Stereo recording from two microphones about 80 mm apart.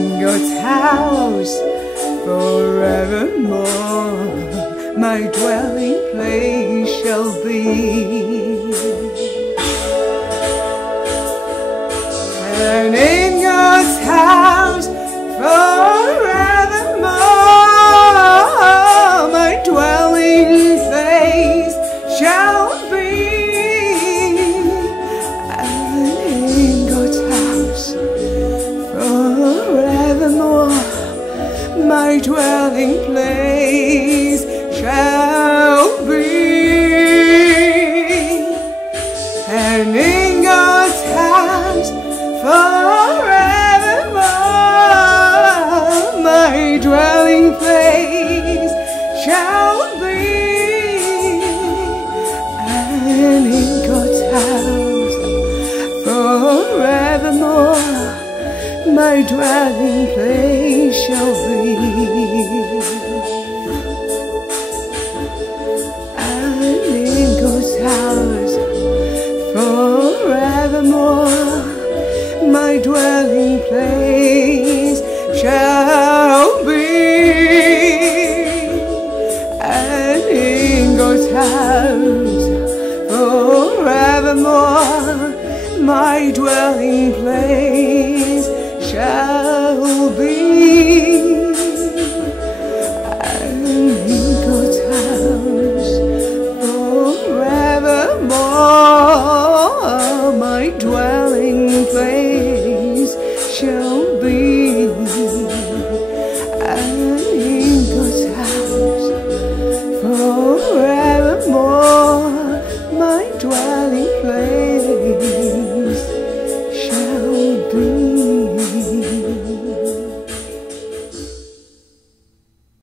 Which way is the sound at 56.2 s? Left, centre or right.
Centre.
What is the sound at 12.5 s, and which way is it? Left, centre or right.
Music, centre.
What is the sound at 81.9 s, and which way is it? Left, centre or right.
Music, centre.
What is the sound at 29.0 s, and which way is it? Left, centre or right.
Music, centre.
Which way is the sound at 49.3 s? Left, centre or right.
Centre.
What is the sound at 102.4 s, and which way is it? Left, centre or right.
Music, centre.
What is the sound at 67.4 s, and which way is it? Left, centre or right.
Music, centre.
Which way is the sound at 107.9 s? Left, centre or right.
Centre.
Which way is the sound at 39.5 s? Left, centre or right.
Centre.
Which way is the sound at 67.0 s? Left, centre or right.
Centre.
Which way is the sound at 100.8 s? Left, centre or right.
Centre.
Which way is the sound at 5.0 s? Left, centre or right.
Centre.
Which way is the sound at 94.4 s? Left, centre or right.
Centre.